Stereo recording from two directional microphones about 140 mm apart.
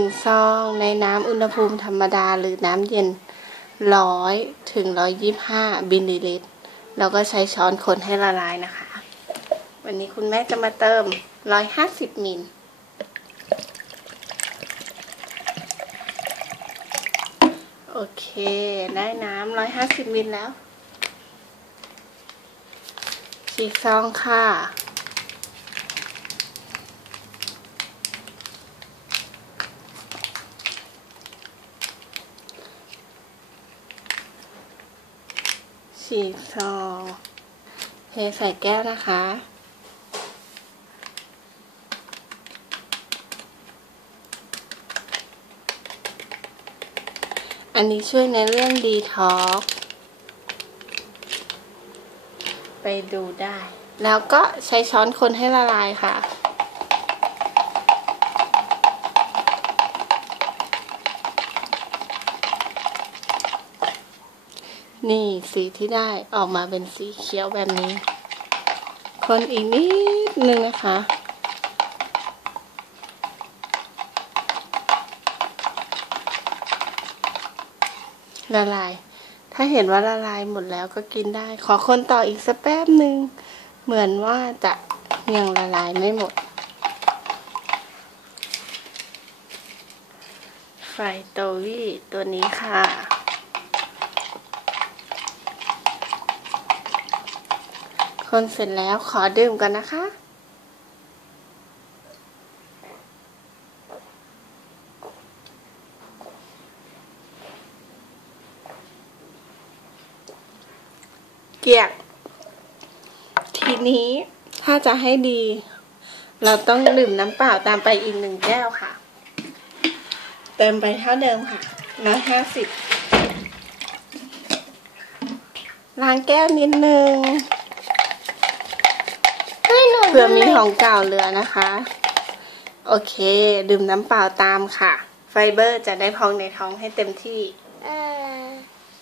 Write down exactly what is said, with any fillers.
ซองในน้ำอุณหภูมิธรรมดาหรือน้ำเย็นร้อยถึงร้อยยี่สิบห้ามิลลิลิตรแล้วก็ใช้ช้อนคนให้ละลายนะคะวันนี้คุณแม่จะมาเติมร้อยห้าสิบมิลโอเคได้น้ำร้อยห้าสิบมิลแล้วฉีกซองค่ะฉีกซองเทใส่แก้วนะคะอันนี้ช่วยในเรื่องดีท็อกซ์ไปดูได้แล้วก็ใช้ช้อนคนให้ละลายค่ะนี่สีที่ได้ออกมาเป็นสีเขียวแบบนี้คนอีกนิดนึงนะคะละลายถ้าเห็นว่าละลายหมดแล้วก็กินได้ขอคนต่ออีกสักแป๊บนึงเหมือนว่าจะยังละลายไม่หมดไฟโตวี่ตัวนี้ค่ะคนเสร็จแล้วขอดื่มกันนะคะเกียกทีนี้ถ้าจะให้ดีเราต้องดื่มน้ำเปล่าตามไปอีกหนึ่งแก้วค่ะเติมไปเท่าเดิมค่ะร้อยห้าสิบล้างแก้วนิดนึงเพื่อมีของเก่าเหลือนะคะโอเคดื่มน้ำเปล่าตามค่ะไฟเบอร์จะได้พองในท้องให้เต็มที่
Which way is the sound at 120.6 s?
50° right (ahead or behind).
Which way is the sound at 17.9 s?
30° right (ahead or behind).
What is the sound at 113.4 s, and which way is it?
Speech, 50° right (ahead or behind).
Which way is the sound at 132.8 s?
35° right (ahead or behind).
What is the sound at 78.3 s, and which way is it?
A woman's voice, 30° right (ahead or behind).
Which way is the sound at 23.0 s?
35° right (ahead or behind).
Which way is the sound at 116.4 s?
35° right (ahead or behind).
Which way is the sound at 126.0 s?
35° right (ahead or behind).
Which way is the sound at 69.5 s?
45° right (ahead or behind).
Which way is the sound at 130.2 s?
25° right (ahead or behind).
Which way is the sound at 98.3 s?
30° right (ahead or behind).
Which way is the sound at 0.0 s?
35° right (ahead or behind).